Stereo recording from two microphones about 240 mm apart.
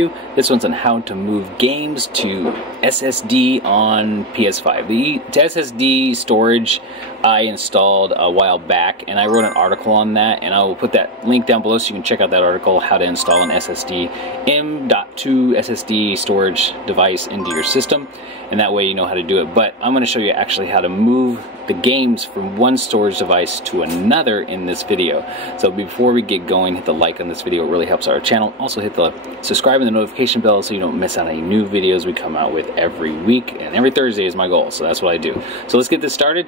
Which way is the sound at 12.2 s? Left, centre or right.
Right.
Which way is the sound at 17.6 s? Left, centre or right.
Right.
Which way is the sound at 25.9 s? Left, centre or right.
Right.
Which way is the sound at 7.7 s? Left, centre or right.
Right.